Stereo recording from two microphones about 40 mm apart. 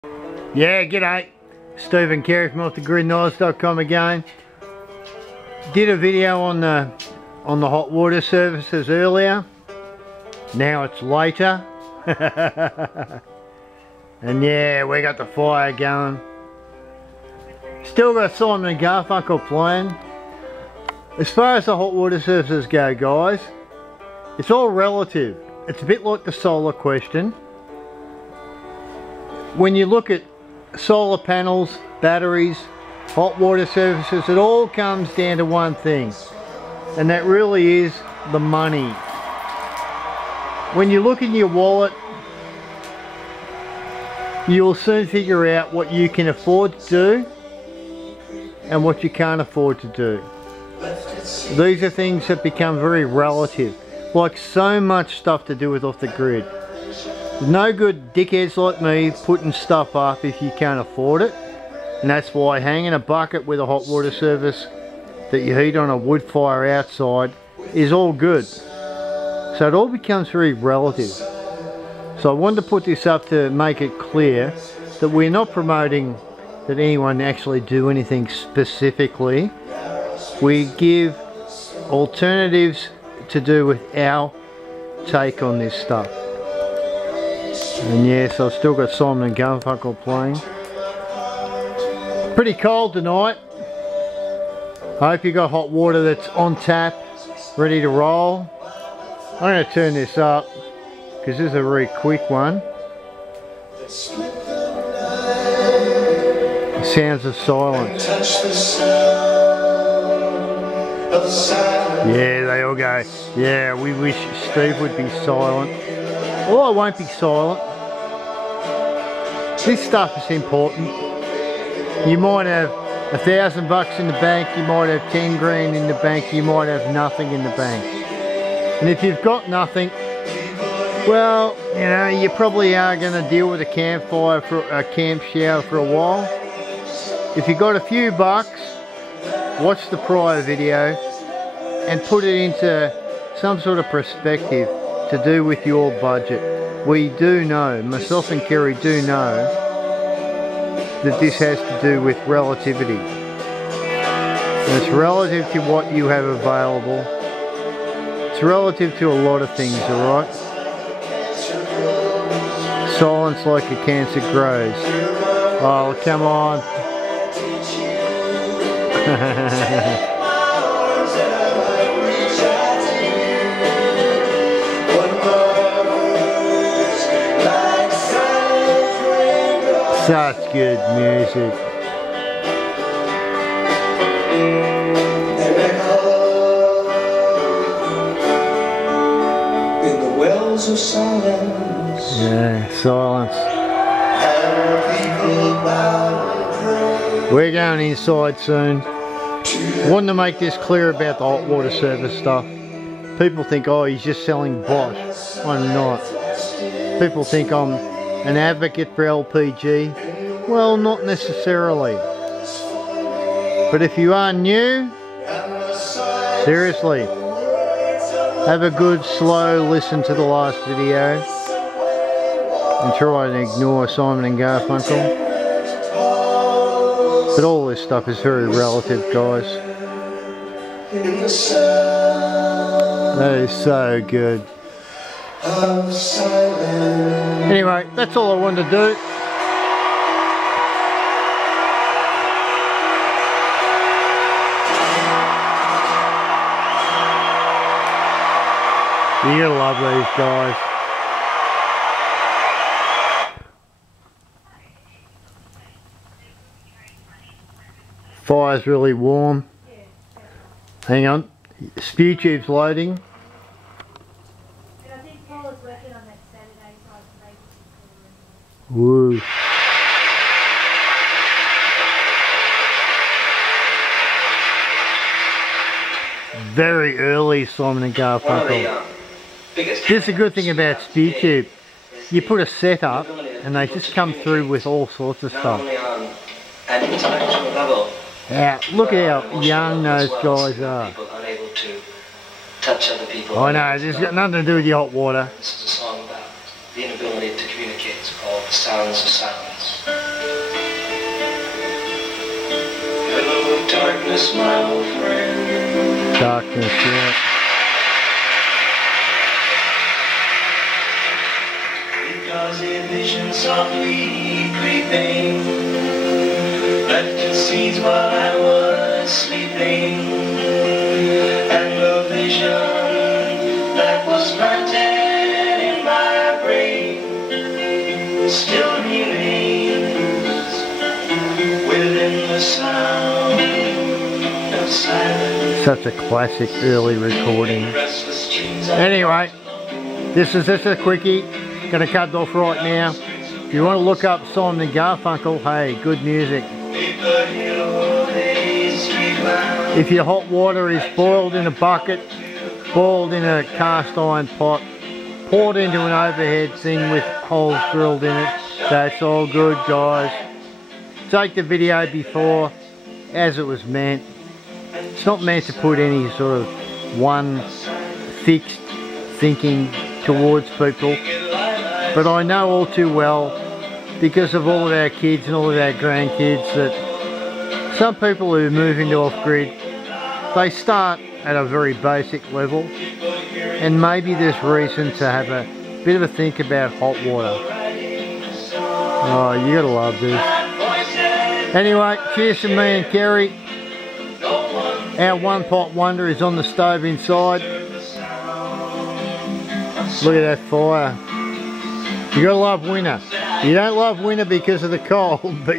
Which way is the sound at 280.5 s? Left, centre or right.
Left.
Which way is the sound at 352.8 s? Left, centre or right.
Left.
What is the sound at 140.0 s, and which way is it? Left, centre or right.
A man's voice, centre.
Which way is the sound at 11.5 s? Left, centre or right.
Left.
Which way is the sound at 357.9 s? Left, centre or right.
Centre.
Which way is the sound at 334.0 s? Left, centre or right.
Centre.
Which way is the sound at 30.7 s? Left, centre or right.
Left.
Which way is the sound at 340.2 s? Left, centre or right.
Left.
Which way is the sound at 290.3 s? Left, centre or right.
Left.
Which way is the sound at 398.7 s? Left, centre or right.
Centre.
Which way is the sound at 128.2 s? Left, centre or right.
Centre.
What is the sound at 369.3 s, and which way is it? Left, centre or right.
Speech, centre.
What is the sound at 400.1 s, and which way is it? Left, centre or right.
Speech, left.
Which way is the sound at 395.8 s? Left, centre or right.
Left.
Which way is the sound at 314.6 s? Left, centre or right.
Centre.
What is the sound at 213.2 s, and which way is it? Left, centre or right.
Music, centre.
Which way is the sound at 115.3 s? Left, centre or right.
Centre.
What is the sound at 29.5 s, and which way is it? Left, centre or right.
Speech, left.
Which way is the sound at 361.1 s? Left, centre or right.
Left.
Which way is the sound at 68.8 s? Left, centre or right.
Centre.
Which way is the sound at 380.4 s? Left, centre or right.
Left.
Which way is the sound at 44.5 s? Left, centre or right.
Left.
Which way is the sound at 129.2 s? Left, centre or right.
Left.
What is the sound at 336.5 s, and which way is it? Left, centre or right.
Speech, centre.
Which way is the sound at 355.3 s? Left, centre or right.
Left.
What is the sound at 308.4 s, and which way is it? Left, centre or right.
Vehicle, centre.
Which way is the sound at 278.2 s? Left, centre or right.
Centre.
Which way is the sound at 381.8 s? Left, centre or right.
Left.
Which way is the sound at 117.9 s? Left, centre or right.
Centre.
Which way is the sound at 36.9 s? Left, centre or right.
Centre.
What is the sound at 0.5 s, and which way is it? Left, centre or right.
A man's voice, left.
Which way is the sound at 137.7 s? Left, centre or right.
Centre.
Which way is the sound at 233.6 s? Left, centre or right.
Centre.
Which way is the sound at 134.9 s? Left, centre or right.
Centre.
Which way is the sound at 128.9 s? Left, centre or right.
Centre.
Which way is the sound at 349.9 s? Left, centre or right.
Left.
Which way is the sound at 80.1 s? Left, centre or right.
Centre.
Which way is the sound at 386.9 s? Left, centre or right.
Centre.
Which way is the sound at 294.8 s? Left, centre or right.
Left.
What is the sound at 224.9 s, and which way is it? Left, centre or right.
Music, centre.